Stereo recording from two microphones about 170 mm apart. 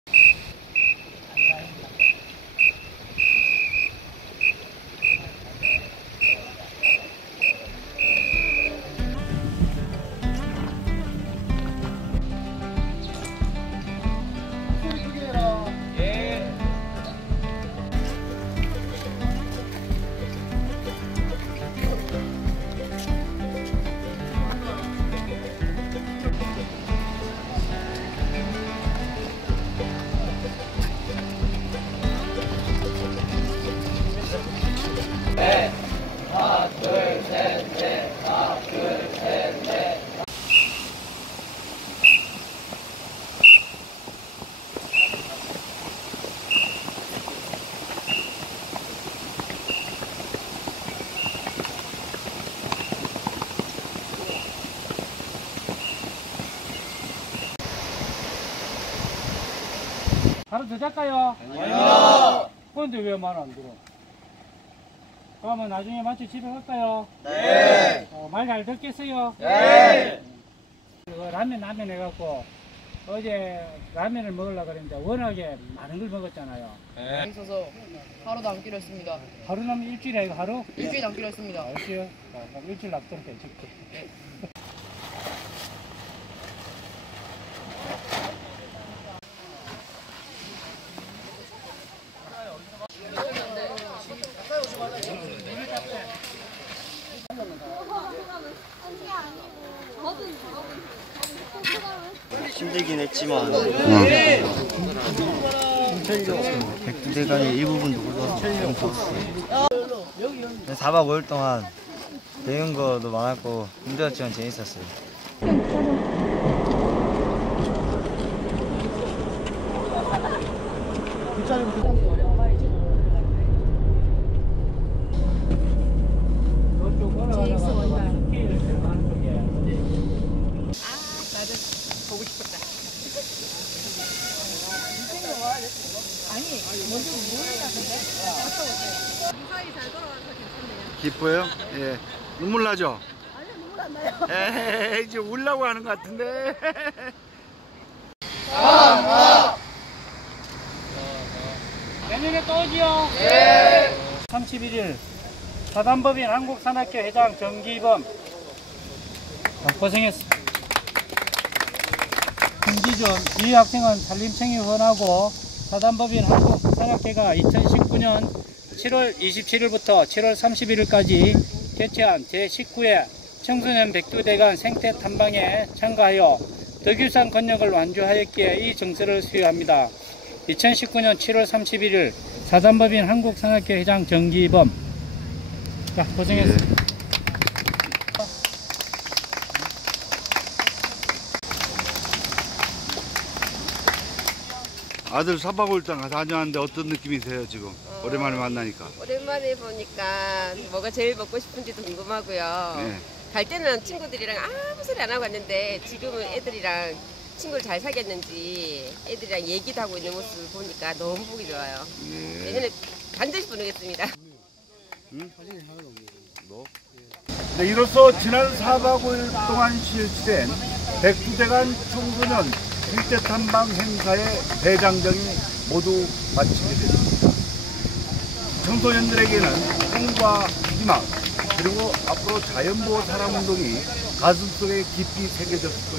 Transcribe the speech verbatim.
하나 더 잘까요? 아니요. 근데 왜 말 안 들어? 그러면 나중에 맞춰 집에 갈까요? 네. 어, 말 잘 듣겠어요? 네. 그 라면 라면 해갖고 어제 라면을 먹으려고 그랬는데 워낙에 많은 걸 먹었잖아요. 네. 있어서 하루 남기로 했습니다. 하루 남면 일주일에 이거 하루? 일주일 남기로 했습니다. 아, 일주일? 아, 그럼 일주일 남도록 해줄게. 네. 힘들긴 했지만 백두대간의 일부분 누구도 사박 오일 동안 배운 거도 많았고 힘들었지만 재밌었어요. 보고 싶었다. 아니, 먼저 눈물 나는데? 갔다 오세요. 무사히 잘 돌아와서 괜찮네요. 기뻐요? 예. 눈물 나죠? 아니, 눈물 안 나요. 에이, 이제 울라고 하는 것 같은데. 아, 내년에 또 오지요? 예. 삼십일 일 사단법인 한국산학교 회장 정기범. 고생했어. 김기준 이 학생은 산림청이 후원하고 사단법인 한국산학회가 이천십구 년 칠월 이십칠일부터 칠월 삼십일일까지 개최한 제십구 회 청소년 백두대간 생태 탐방에 참가하여 덕유산 권역을 완주하였기에 이 정서를 수여합니다. 이천십구 년 칠월 삼십일일 사단법인 한국산학회 회장 정기범. 자, 고생했습니다. 예. 아들 사박오일장 다녀왔는데 어떤 느낌이세요 지금? 어, 오랜만에 만나니까. 오랜만에 보니까 뭐가 제일 먹고 싶은지도 궁금하고요. 네. 갈 때는 친구들이랑 아무 소리 안 하고 갔는데 지금은 애들이랑 친구를 잘 사귀었는지 애들이랑 얘기도 하고 있는 모습을 보니까 너무 보기 좋아요. 네. 내년에 반드시 보내겠습니다. 응? 뭐? 네, 이로써 지난 사박오일 동안 실시된 백두대간 청소년 일대 탐방 행사의 대장정이 모두 마치게 됐습니다. 청소년들에게는 꿈과 희망 그리고 앞으로 자연보호 사랑운동이 가슴속에 깊이 새겨졌을 것입니다.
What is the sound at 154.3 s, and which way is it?
Speech, 15° left (ahead or behind).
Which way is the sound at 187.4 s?
30° right (ahead or behind).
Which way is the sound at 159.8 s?
35° left (ahead or behind).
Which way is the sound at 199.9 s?
Centre (ahead or behind).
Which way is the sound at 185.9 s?
55° left (ahead or behind).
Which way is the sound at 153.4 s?
30° left (ahead or behind).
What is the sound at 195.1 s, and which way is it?
Speech, centre (ahead or behind).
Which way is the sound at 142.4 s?
5° right (ahead or behind).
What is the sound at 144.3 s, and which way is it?
Speech, centre (ahead or behind).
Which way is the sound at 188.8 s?
50° right (ahead or behind).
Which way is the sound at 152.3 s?
10° right (ahead or behind).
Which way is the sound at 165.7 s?
30° left (ahead or behind).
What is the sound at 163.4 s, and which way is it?
Speech, 20° left (ahead or behind).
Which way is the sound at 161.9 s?
30° right (ahead or behind).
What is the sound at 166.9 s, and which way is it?
Speech, 55° left (ahead or behind).